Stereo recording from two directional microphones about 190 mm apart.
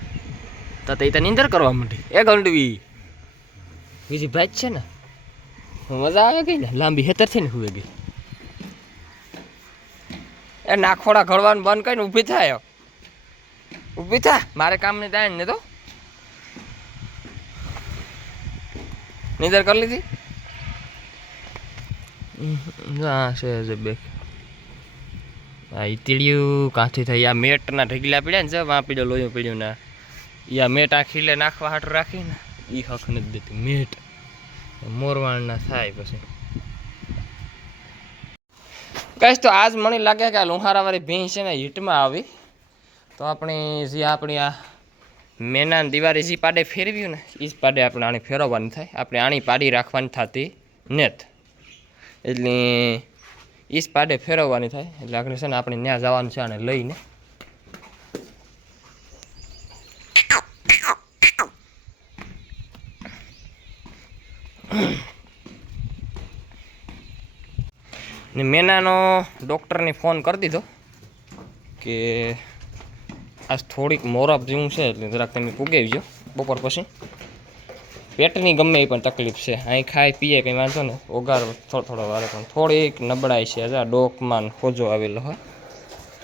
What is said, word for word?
તો તે નિંદર કરવા માંડી એ ગંડવી બીજી ભાઈ છે ને મજા આવે ગઈ ને લાંબી હેતરથી ને હુવે ગઈ એ નાખોડા ઘડવાનું બંધ કરીને ઊભી થાય ઊભી થા મારે કામ નહીં થાય ને તો નિંદર કરી લીધી હા છે બે આ ઈતીડિયું કાંથી થઈ આ મેટના ઢગલા પીડ્યા ને જવા પીડ્યો લોહી પીડ્યું ને યા મેટ આખીલે નાખવા હાટું રાખીને એ હક નથી દેતી મેટ મોરવાણના થાય પછી કહીશ તો આજ મને લાગે કે આ લુહારાવાળી ભેંસ છે ને હીટમાં આવી તો આપણે જે આપણી આ મેના દિવાળી જે પાડે ફેરવ્યું ને એ જ પાડે આપણે આણી ફેરવવાની થાય આપણે આણી પાડી રાખવાની થતી નેત એટલે એ જ પાડે ફેરવવાની થાય એટલે આપણે છે ને આપણે ત્યાં જવાનું છે આને લઈને ને મેનાનો ડૉક્ટરને ફોન કરી દીધો કે આજ થોડીક મોરપ જેવું છે એટલે જરાક તમે પૂગાવજો બપોર પછી પેટની ગમે એ પણ તકલીફ છે અહીં ખાઈ પીએ કંઈ વાંધો ને ઓગાર થોડો થોડો વારે પણ થોડીક નબળાઈ છે આ ડોકમાં ખોજો આવેલો હોય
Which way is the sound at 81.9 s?
15° left (ahead or behind).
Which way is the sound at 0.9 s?
5° left (ahead or behind).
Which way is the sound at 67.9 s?
25° left (ahead or behind).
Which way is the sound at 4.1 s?
30° left (ahead or behind).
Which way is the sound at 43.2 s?
15° left (ahead or behind).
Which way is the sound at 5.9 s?
45° left (ahead or behind).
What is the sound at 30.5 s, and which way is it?
Speech, 30° left (ahead or behind).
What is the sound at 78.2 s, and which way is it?
Speech, 35° left (ahead or behind).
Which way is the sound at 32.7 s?
30° left (ahead or behind).